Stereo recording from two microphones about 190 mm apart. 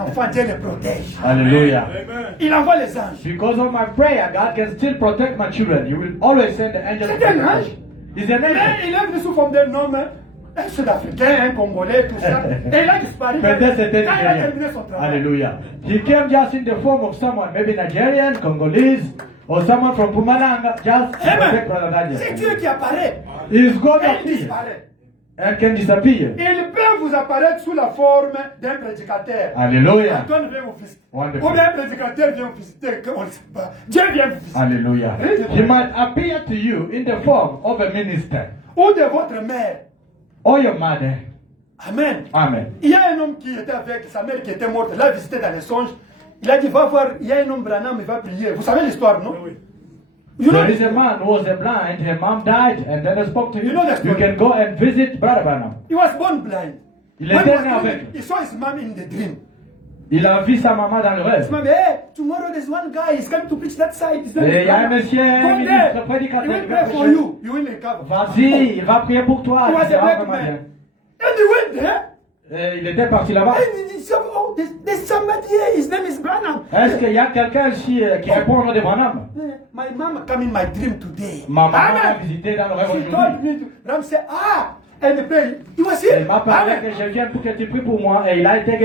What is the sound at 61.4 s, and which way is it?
A man's voice, centre (ahead or behind).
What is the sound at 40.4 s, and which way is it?
Speech, 35° left (ahead or behind).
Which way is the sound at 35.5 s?
35° left (ahead or behind).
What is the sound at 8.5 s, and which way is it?
A woman's voice, centre (ahead or behind).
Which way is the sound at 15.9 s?
35° left (ahead or behind).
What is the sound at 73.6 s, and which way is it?
A woman's voice, centre (ahead or behind).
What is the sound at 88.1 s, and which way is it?
A man's voice, 35° left (ahead or behind).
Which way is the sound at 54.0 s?
35° left (ahead or behind).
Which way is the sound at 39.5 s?
Centre (ahead or behind).